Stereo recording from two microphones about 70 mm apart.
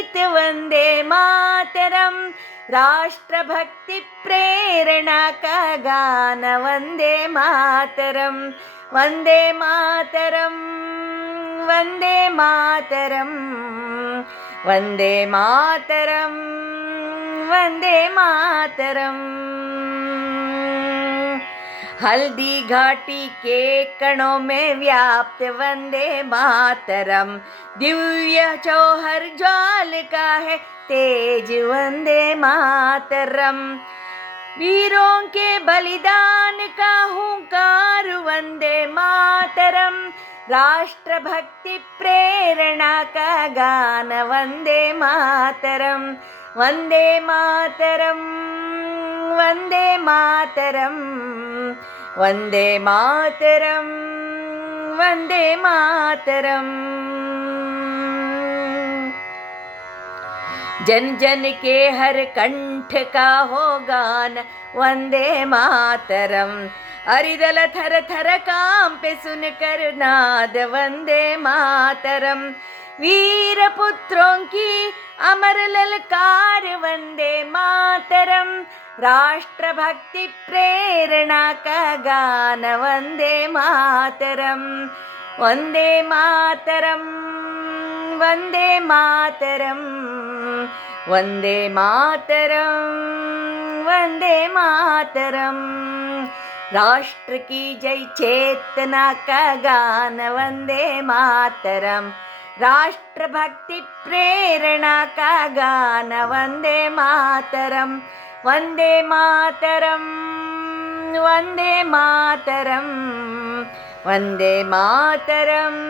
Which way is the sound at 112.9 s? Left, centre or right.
Right.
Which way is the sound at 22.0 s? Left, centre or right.
Right.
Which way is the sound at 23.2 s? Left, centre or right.
Right.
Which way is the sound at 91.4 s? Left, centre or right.
Right.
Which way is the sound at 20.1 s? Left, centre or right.
Left.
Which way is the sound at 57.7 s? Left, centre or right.
Left.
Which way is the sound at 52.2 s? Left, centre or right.
Right.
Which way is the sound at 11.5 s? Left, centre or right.
Right.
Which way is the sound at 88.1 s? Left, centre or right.
Right.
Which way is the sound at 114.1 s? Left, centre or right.
Right.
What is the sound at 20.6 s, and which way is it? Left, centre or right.
Music, left.